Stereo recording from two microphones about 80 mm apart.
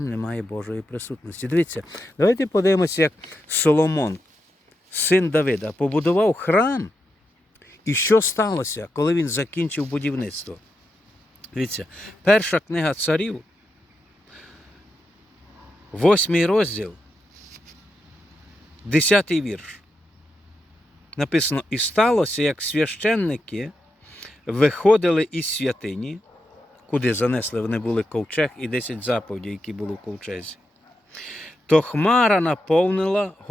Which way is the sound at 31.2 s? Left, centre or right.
Centre.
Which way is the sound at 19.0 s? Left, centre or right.
Centre.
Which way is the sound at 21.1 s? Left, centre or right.
Centre.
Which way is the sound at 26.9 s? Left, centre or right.
Left.